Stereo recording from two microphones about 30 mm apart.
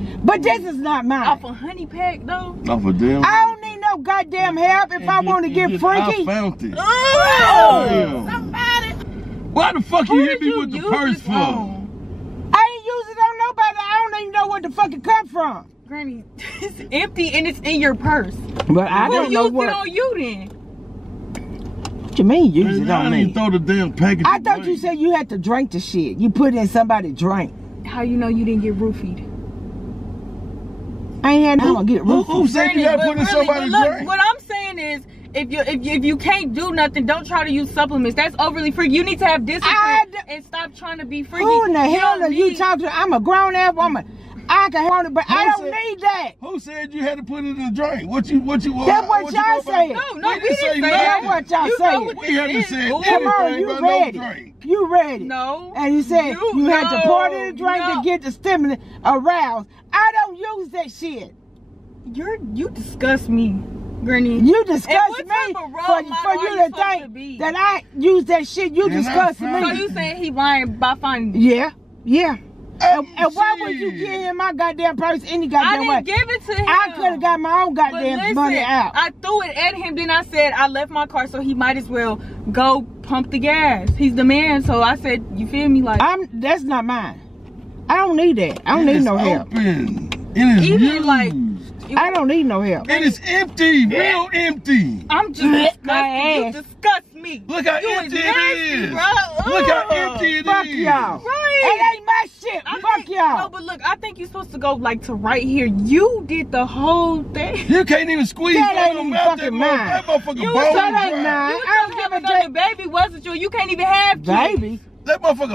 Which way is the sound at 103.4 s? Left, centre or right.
Centre.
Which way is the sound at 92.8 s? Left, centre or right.
Centre.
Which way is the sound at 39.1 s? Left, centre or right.
Centre.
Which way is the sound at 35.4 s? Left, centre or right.
Centre.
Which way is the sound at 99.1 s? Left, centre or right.
Left.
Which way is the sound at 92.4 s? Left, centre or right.
Centre.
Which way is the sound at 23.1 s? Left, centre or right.
Centre.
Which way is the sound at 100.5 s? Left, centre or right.
Centre.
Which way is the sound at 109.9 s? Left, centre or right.
Centre.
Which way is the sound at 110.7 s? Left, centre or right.
Centre.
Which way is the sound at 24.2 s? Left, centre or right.
Centre.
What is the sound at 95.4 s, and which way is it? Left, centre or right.
A man's voice, centre.